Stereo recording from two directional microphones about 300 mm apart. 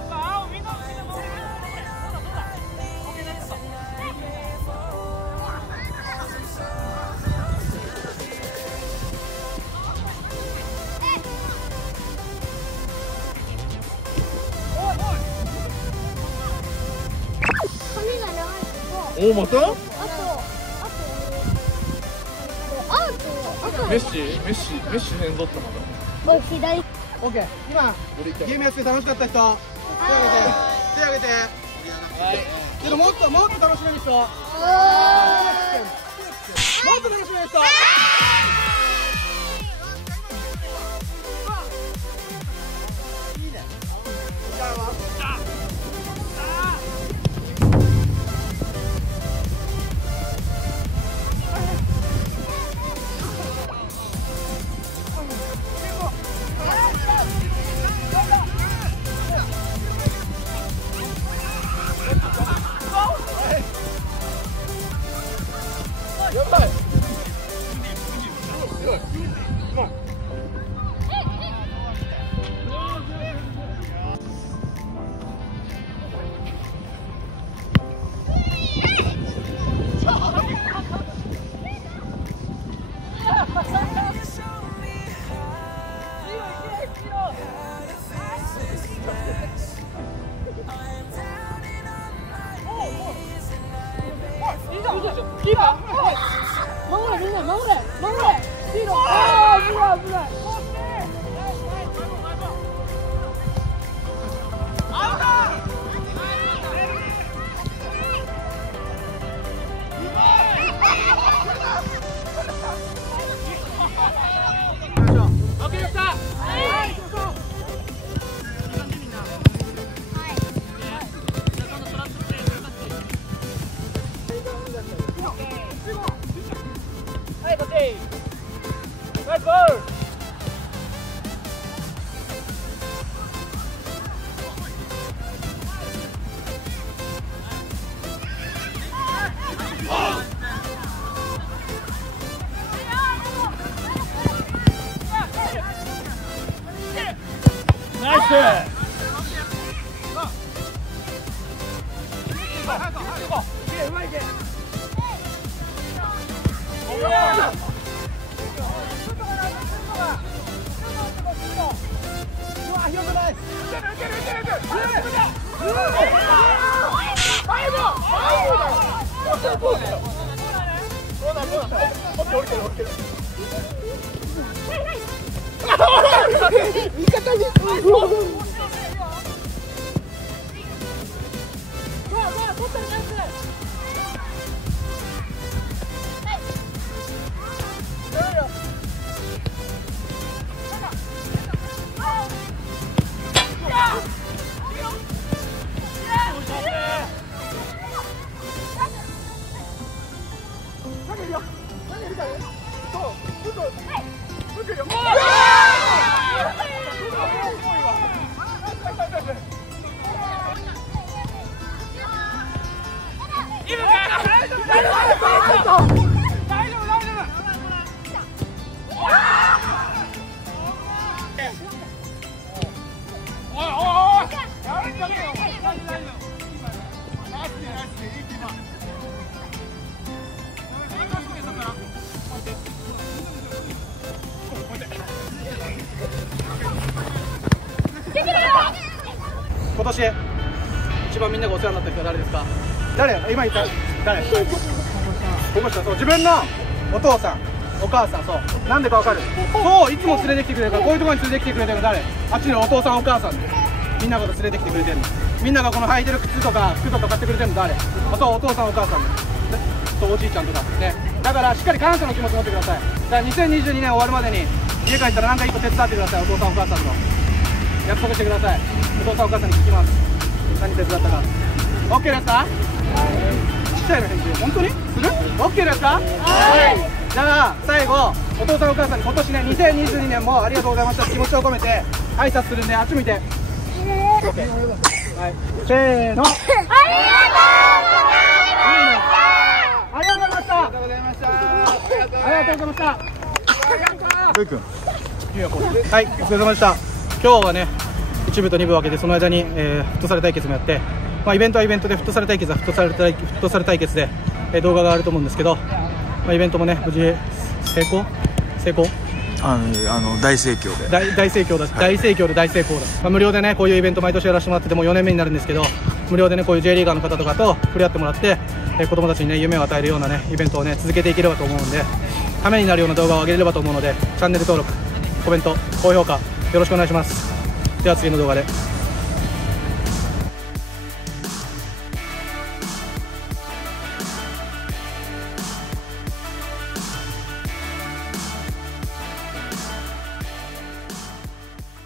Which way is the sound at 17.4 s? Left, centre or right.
Centre.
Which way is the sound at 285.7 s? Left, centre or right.
Centre.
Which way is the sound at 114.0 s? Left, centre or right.
Left.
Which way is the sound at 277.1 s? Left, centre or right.
Centre.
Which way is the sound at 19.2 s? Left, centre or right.
Centre.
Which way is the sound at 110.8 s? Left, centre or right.
Left.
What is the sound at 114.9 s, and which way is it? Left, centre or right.
Music, centre.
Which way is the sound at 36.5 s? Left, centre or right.
Centre.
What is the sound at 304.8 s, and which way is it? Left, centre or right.
Speech, centre.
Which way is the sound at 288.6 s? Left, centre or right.
Centre.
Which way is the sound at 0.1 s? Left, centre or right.
Centre.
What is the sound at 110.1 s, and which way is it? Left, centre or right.
Music, left.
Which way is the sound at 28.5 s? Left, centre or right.
Left.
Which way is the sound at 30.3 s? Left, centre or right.
Left.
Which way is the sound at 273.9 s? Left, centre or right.
Centre.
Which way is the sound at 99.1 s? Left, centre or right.
Right.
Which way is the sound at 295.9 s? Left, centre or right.
Centre.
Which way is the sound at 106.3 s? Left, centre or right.
Left.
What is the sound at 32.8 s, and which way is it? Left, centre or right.
Speech, left.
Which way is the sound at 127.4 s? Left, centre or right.
Right.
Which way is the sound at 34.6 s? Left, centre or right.
Centre.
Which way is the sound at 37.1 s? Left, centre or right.
Left.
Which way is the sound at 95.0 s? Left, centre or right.
Right.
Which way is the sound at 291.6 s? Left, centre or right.
Centre.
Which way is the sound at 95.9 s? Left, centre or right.
Centre.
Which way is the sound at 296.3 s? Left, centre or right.
Centre.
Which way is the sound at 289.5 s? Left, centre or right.
Right.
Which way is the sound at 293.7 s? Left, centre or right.
Right.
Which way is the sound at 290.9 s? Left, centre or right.
Right.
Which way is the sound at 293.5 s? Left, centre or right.
Centre.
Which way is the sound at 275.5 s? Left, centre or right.
Centre.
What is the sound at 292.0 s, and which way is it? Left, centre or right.
Speech, right.